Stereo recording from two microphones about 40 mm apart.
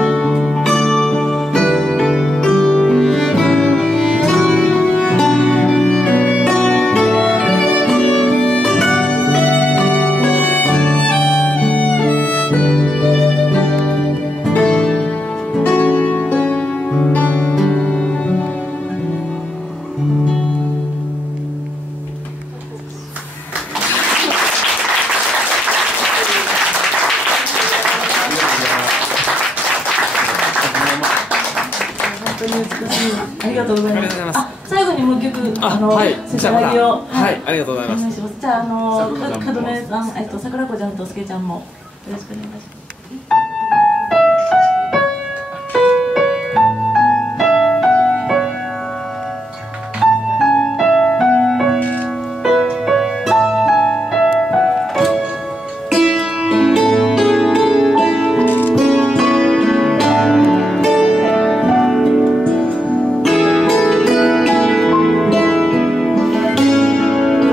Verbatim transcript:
ありがとうございます。あ、最後にもう一曲あのせせらぎをはいありがとうございます。じゃああの門目さんえっと桜子ちゃんとすけちゃんもよろしくお願いします。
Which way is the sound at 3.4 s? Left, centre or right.
Centre.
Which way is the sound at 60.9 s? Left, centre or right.
Centre.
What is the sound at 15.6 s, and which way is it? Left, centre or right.
Music, left.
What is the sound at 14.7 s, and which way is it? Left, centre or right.
Music, left.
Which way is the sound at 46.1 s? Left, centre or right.
Centre.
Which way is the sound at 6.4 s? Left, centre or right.
Left.